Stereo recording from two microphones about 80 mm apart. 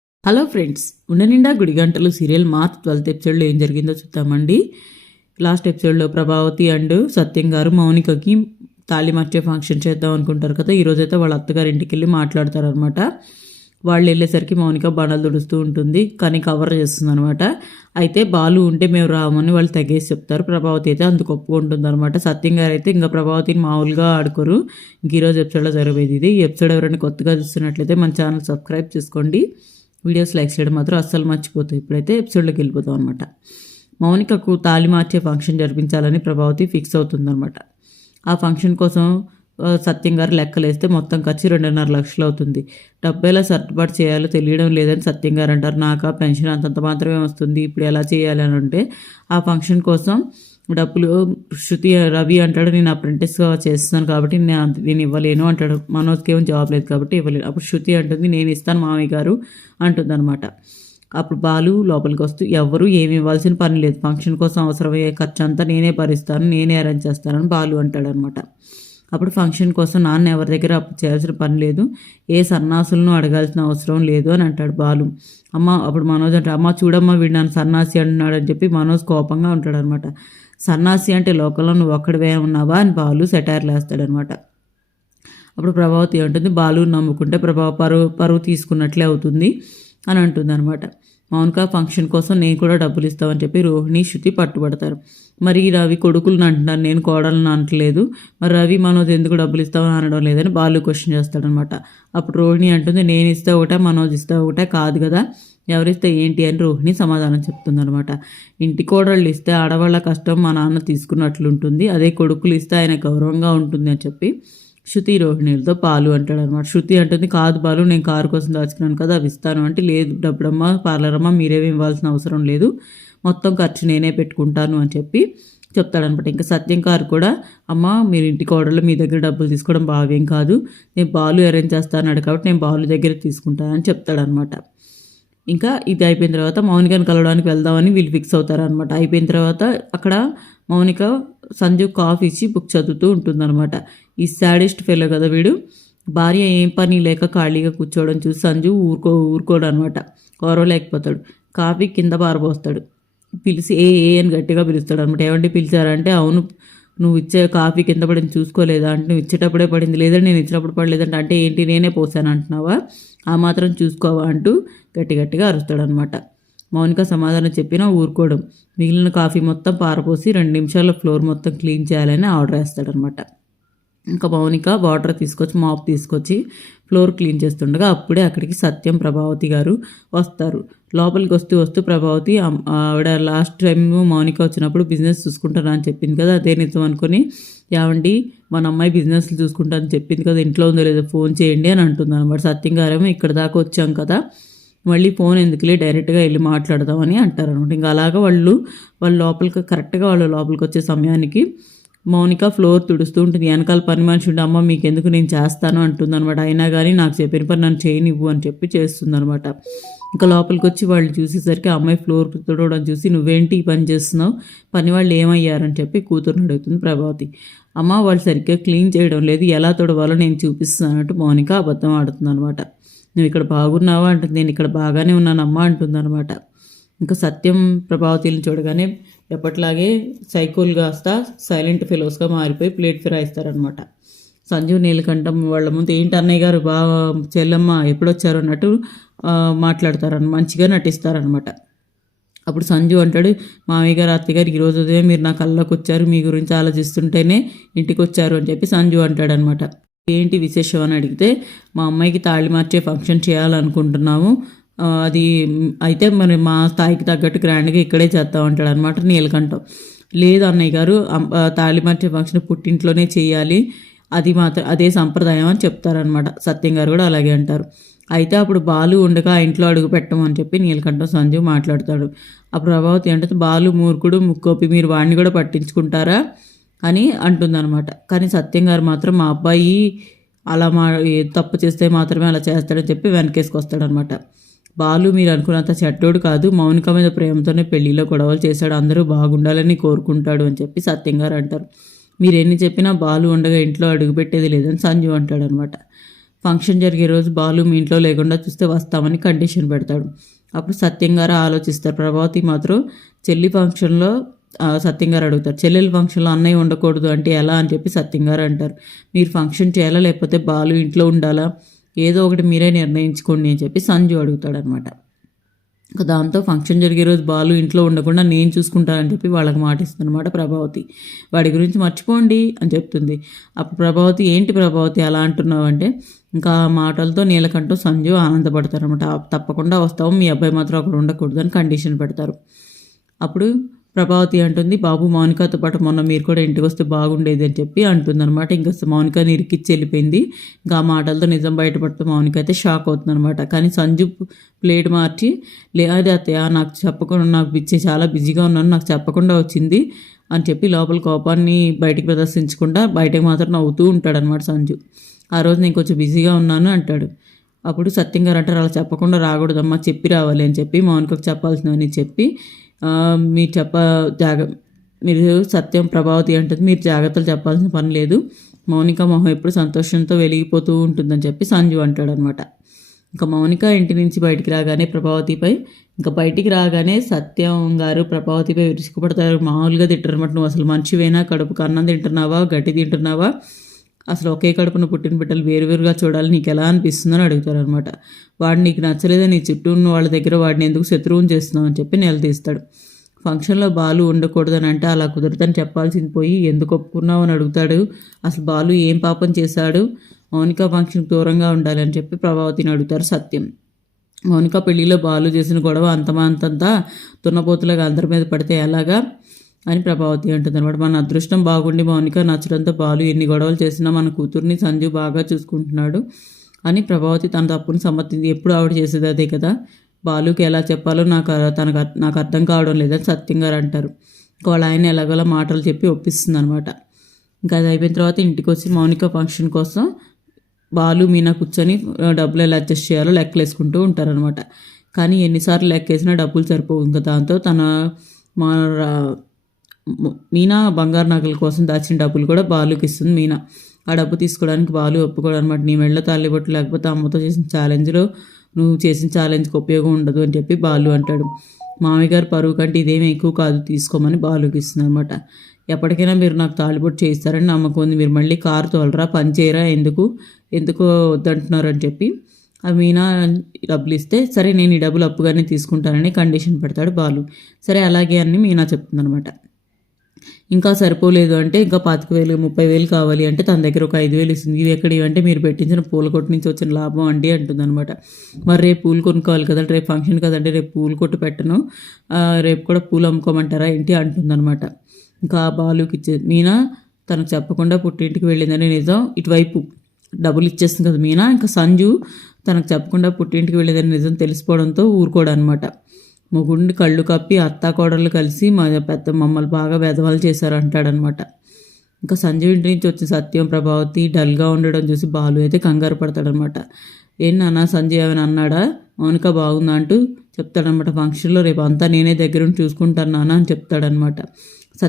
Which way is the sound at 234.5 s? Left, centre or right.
Left.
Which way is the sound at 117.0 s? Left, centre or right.
Left.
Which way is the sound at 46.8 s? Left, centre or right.
Left.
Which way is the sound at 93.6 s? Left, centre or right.
Left.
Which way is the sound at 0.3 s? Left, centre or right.
Left.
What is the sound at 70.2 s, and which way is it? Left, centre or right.
Speech, left.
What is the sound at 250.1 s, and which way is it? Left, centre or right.
Speech, left.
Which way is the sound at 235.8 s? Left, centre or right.
Left.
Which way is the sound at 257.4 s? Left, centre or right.
Left.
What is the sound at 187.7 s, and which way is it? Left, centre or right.
Speech, left.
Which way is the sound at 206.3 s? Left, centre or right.
Left.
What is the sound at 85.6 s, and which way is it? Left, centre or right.
Speech, left.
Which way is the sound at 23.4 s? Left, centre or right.
Left.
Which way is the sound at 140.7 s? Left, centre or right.
Left.